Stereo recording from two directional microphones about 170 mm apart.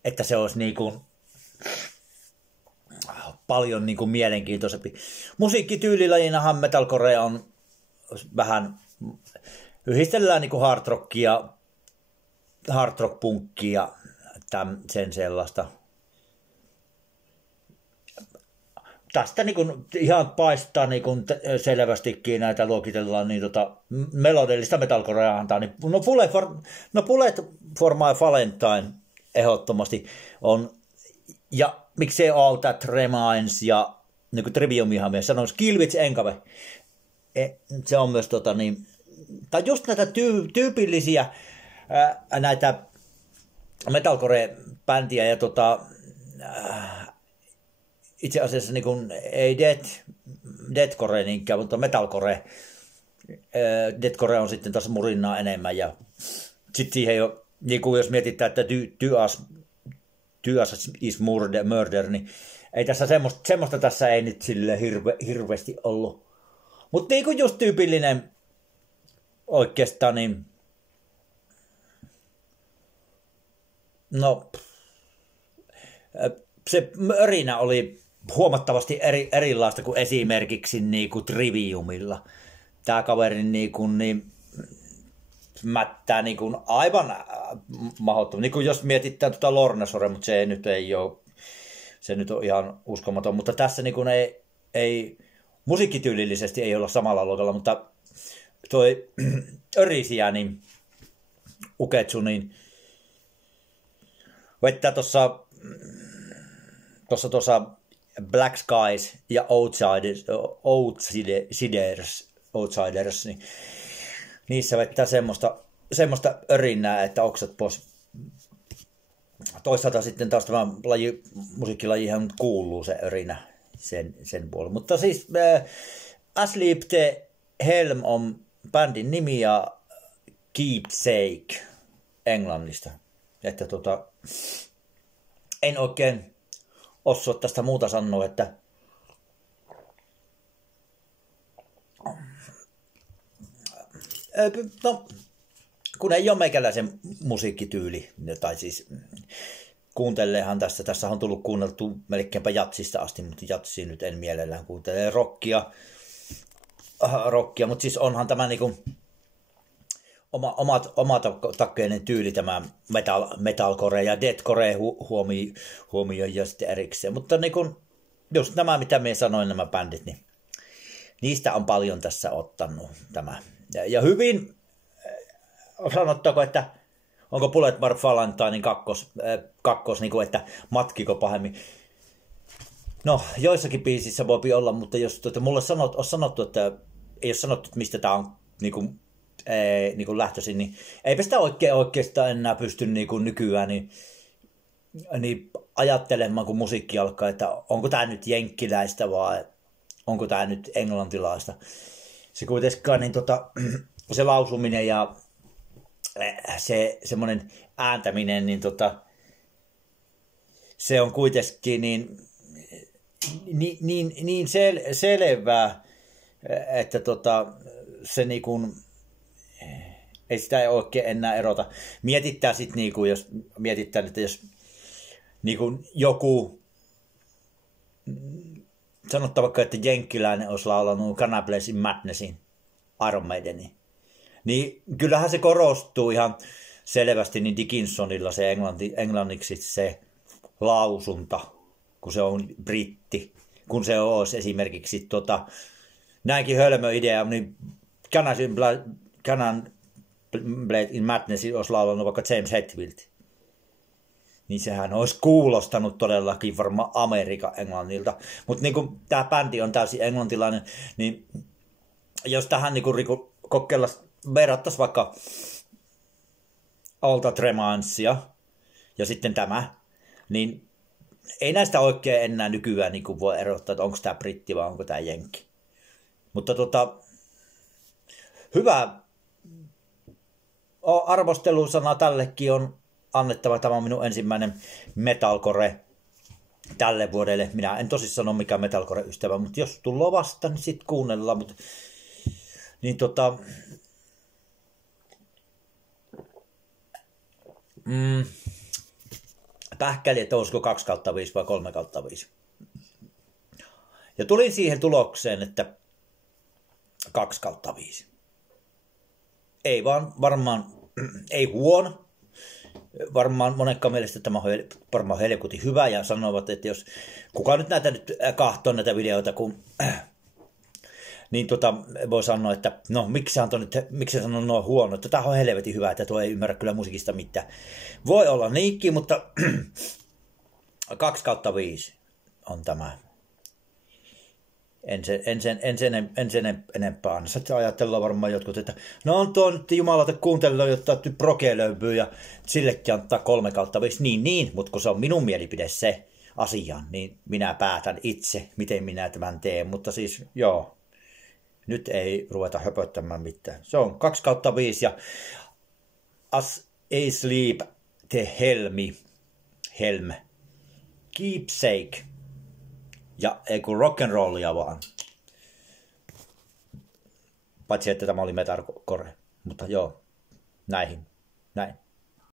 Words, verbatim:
että se olisi niin kuin paljon niin kuin mielenkiintoisempi. Musiikkityylilajinahan metalcore on vähän, yhdistellään niin kuin hard rockia, hard rock punkkia, sen sellaista. Tästä niin kuin ihan paistaa niin kuin selvästikin näitä luokitellaan niin tota, melodillista metalcorea antaa. Niin, no Bullet for, no Bullet for My Valentine ehdottomasti on, ja miksei All That Remains ja niin kuin Triviumihan myös sanoisi Killswitch Engage. Se on myös tota niin, tai just näitä tyy, tyypillisiä ää, näitä metalcore-bändiä ja tota, ää, itse asiassa niin kuin, ei death, deathcore niinkään, mutta metalcore. Ää, deathcore on sitten taas murinnaa enemmän ja sitten siihen jo, niin kuin jos mietitään, että Tyas Tyas is murder, murder, niin ei tässä semmoista, semmoista tässä ei nyt sille hirve, hirveästi ollut. Mutta niin kuin just tyypillinen oikeastaan, niin no se örinä oli huomattavasti eri, erilaista kuin esimerkiksi niin kuin Triviumilla. Tämä kaveri niin kuin, niin, mättää niin kuin aivan mahdottoman. Niin kuin jos mietitään tuota Lornesore, mutta se nyt ei ole, se nyt on ihan uskomaton. Mutta tässä niin kuin ei, ei musiikkityylillisesti ei olla samalla luokalla, mutta toi Örisiä, niin Uketsu, niin vettää tuossa tuossa tuossa Black Skies ja Outsiders, Outsiders, Outsiders niin niissä vettää semmoista, semmoista örinää, että oksat pois. Toisaalta sitten taas tämä laji, musiikkilajihan kuuluu se örinä sen, sen puolella. Mutta siis äh, Asleep the Helm on bändin nimi ja Keepsake Englannista. Että tota, en oikein osaa tästä muuta sanoa, että no, kun ei ole meikäläisen musiikkityyli, tai siis kuunteleehan tässä, tässä on tullut kuunneltu melkeinpä jatsista asti, mutta jatsia nyt en mielellään kuuntele rockia, rockia, mutta siis onhan tämä niinku oma, omat, omatakkeinen tyyli tämä metal, metalcore ja deathcore hu, huomio, huomioon ja sitten erikseen, mutta niinku, just nämä mitä minä sanoin nämä bändit, niin niistä on paljon tässä ottanut tämä. Ja, ja hyvin, sanottaako, että onko Bullet for Valentine kakkos, äh, kakkos niin kuin, että matkiko pahemmin. No, joissakin biisissä voi olla, mutta jos tuota, mulle sanot, on sanottu, että ei ole sanottu, että mistä tämä on niin kuin, ee, niin kuin lähtöisin, niin eipä sitä oikein oikeastaan enää pysty niin kuin nykyään niin niin ajattelemaan, kun musiikki alkaa, että onko tämä nyt jenkkiläistä vai onko tämä nyt englantilaista. Se kuitenkaan niin tota, se lausuminen ja se semmoinen ääntäminen, niin tota, se on kuitenkin niin, niin, niin, niin sel, selvää, että tota, se niin kuin, ei sitä ei oikein enää erota. Mietittää sitten, niin kuin, jos mietittää, että jos niin kuin joku, sanotaan vaikka, että jenkkiläinen olisi laulanut Cannibals in Madnessin Iron Maidenin, niin kyllähän se korostuu ihan selvästi niin Dickinsonilla se englanti, englanniksi se lausunta, kun se on britti, kun se olisi esimerkiksi tota, näinkin hölmö idea, niin Cannibals in Madnessin olisi laulanut vaikka James Hetfield. Niin sehän olisi kuulostanut todellakin varmaan Amerikan englannilta. Mutta niin kuin tämä bändi on täysin englantilainen, niin jos tähän niin kuin kokeilla verrattaisiin vaikka Alta Tremansia ja sitten tämä, niin ei näistä oikein enää nykyään niin kuin voi erottaa, että onko tämä britti vai onko tämä jenkki. Mutta tota, hyvä arvostelusana tällekin on annettava. Tämä on minun ensimmäinen metalcore tälle vuodelle. Minä en tosissaan ole mikään metalcore-ystävä, mutta jos tullaan vasta, niin sitten kuunnellaan. Mutta, niin tota, mm, pähkäli, että olisiko kaksi kautta viisi vai kolme kautta viisi. Ja tulin siihen tulokseen, että kaksi kautta viisi. Ei vaan varmaan, ei huono. Varmaan monekkaan mielestä tämä on varmaan helkutin hyvä ja sanovat, että jos kukaan nyt näitä nyt kahtoo näitä videoita, kun, niin tota, voi sanoa, että no miksi on nyt, miksi se on noin huono, että tämä on helvetin hyvä, että tuo ei ymmärrä kyllä musiikista mitään. Voi olla niinkin, mutta kaksi kautta viisi on tämä. En sen, en sen, en sen, en sen enempää anna. Sitten ajatellaan varmaan jotkut, että no on tuo nyt jumalata kuuntella, jotta proge löytyy ja sillekin antaa kolme kautta viisi. Niin, niin, mutta kun se on minun mielipide se asia, niin minä päätän itse, miten minä tämän teen. Mutta siis joo, nyt ei ruveta höpöttämään mitään. Se on kaksi kautta viisi ja As I Sleep the Helmi, Helm, Keepsake. Ja ei kun rock'n'rollia vaan. Paitsi että tämä oli metalcore. Mutta joo, näihin. Näin.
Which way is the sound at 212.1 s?
15° left (ahead or behind).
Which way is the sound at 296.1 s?
5° left (ahead or behind).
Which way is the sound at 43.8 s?
15° left (ahead or behind).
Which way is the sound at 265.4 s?
15° left (ahead or behind).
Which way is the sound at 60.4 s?
10° left (ahead or behind).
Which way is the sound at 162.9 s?
10° left (ahead or behind).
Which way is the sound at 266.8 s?
15° left (ahead or behind).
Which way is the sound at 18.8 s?
10° left (ahead or behind).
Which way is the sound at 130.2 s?
15° left (ahead or behind).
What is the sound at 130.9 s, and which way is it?
Speech, 15° left (ahead or behind).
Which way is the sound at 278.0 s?
15° left (ahead or behind).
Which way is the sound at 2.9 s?
15° left (ahead or behind).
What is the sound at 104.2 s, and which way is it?
Dog, 10° left (ahead or behind).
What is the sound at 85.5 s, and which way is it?
Speech, 10° left (ahead or behind).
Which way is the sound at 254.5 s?
15° left (ahead or behind).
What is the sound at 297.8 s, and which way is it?
Speech, 15° left (ahead or behind).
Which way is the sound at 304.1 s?
15° left (ahead or behind).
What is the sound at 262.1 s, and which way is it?
Speech, 15° left (ahead or behind).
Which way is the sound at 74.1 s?
15° left (ahead or behind).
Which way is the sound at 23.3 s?
5° left (ahead or behind).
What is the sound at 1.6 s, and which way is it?
Sneeze, 10° left (ahead or behind).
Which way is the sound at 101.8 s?
15° left (ahead or behind).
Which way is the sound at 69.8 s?
15° left (ahead or behind).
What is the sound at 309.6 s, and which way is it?
Speech, 15° left (ahead or behind).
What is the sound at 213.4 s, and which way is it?
Speech, 15° left (ahead or behind).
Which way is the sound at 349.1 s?
15° left (ahead or behind).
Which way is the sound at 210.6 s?
10° left (ahead or behind).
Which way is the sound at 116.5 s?
10° left (ahead or behind).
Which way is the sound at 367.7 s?
15° left (ahead or behind).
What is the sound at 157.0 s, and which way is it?
Speech, 10° left (ahead or behind).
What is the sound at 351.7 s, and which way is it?
Speech, 10° left (ahead or behind).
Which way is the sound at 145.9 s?
15° left (ahead or behind).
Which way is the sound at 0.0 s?
15° left (ahead or behind).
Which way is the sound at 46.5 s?
15° left (ahead or behind).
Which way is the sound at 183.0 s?
15° left (ahead or behind).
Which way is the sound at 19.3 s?
15° left (ahead or behind).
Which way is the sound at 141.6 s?
5° left (ahead or behind).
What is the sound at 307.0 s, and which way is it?
Speech, 15° left (ahead or behind).